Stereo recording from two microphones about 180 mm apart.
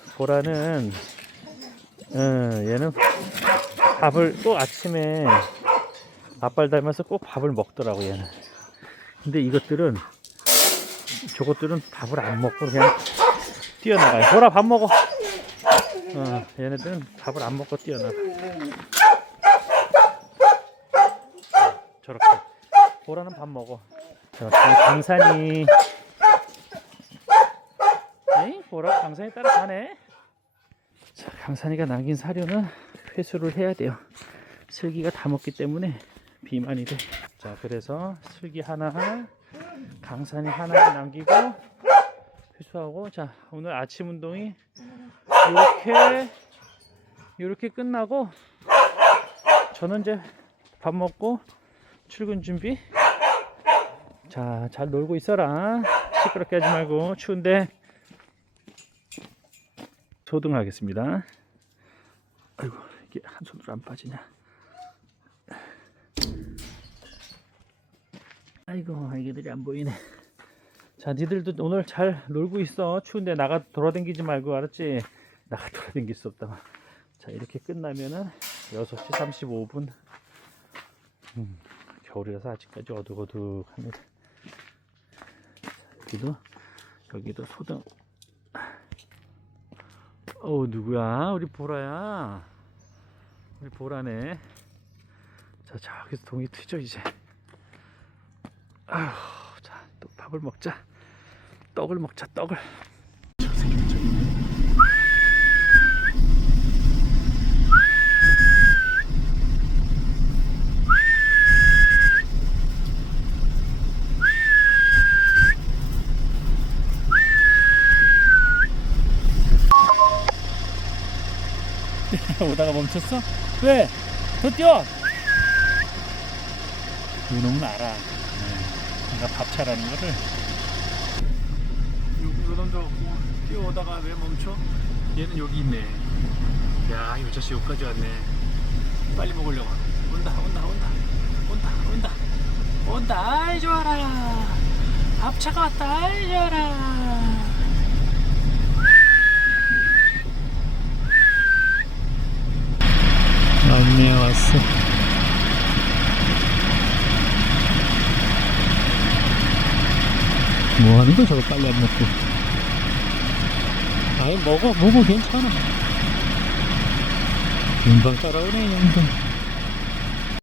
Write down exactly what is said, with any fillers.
보라는 어, 얘는 밥을 꼭 아침에 아빠를 닮아서 꼭 밥을 먹더라고 얘는. 근데 이것들은 저것들은 밥을 안 먹고 그냥 뛰어나가요. 보라 밥 먹어. 어, 얘네들은 밥을 안 먹고 뛰어나가. 저렇게 보라는 밥 먹어. 저렇게 강산이 에이 보라 강산이 따라가네. 자, 강산이가 남긴 사료는 회수를 해야 돼요. 슬기가 다 먹기 때문에 비만이 돼. 자, 그래서 슬기 하나, 강산이 하나 남기고 회수하고. 자, 오늘 아침 운동이 이렇게 이렇게 끝나고 저는 이제 밥 먹고 출근 준비. 자, 잘 놀고 있어라. 시끄럽게 하지 말고. 추운데 소등하겠습니다. 아이고, 이게 한 손으로 안 빠지냐. 아이고, 애기들이 안 보이네. 자, 니들도 오늘 잘 놀고 있어. 추운데 나가 돌아다니지 말고, 알았지? 나가 돌아다닐 수 없다고. 자, 이렇게 끝나면은 여섯 시 삼십오 분. 음, 겨울이라서 아직까지 어둑어둑합니다. 여기도 여기도 소등. 어우, 누구야? 우리 보라야. 우리 보라네. 자, 저기서 동이 트죠 이제. 아휴, 자, 또 밥을 먹자. 떡을 먹자, 떡을. 오다가 멈췄어? 왜? 더 뛰어! 요놈은 알아. 내가 밥 차라는 거를. 요놈도 뛰어오다가 왜 멈춰? 얘는 여기 있네. 야, 이 자식 여기까지 왔네. 빨리 먹으려고. 온다, 온다, 온다. 온다, 온다. 온다, 아이 좋아라. 밥차가 왔다, 아이 좋아라. 왔네, 왔어. 뭐 하는 거야, 저거 빨리 안 먹고. 아이, 먹어, 먹어, 괜찮아. 금방 따라오네, 이놈들.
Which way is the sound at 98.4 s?
5° right (ahead or behind).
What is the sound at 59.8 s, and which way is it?
Speech, 5° left (ahead or behind).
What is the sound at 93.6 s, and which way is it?
Speech, 5° left (ahead or behind).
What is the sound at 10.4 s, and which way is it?
Music, 20° left (ahead or behind).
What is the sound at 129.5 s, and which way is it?
Vehicle, 10° right (ahead or behind).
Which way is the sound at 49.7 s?
10° left (ahead or behind).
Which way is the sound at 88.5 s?
10° left (ahead or behind).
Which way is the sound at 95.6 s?
5° left (ahead or behind).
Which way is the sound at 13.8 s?
Centre (ahead or behind).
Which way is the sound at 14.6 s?
15° left (ahead or behind).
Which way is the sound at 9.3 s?
10° left (ahead or behind).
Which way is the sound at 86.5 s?
15° left (ahead or behind).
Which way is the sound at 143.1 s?
Centre (ahead or behind).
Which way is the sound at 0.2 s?
5° left (ahead or behind).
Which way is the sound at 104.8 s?
10° left (ahead or behind).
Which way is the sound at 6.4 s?
10° left (ahead or behind).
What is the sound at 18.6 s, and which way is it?
Dog, 5° right (ahead or behind).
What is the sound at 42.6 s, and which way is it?
Speech, 10° right (ahead or behind).